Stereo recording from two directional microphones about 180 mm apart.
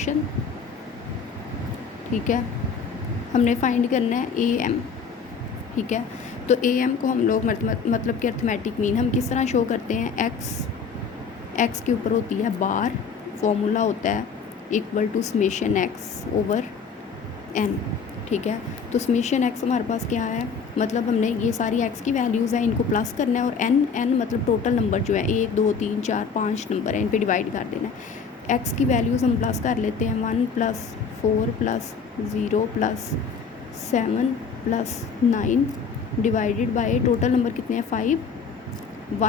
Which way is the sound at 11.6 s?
45° left (ahead or behind).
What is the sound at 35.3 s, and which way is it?
A woman's voice, 45° left (ahead or behind).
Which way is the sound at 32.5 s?
45° left (ahead or behind).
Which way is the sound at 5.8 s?
45° left (ahead or behind).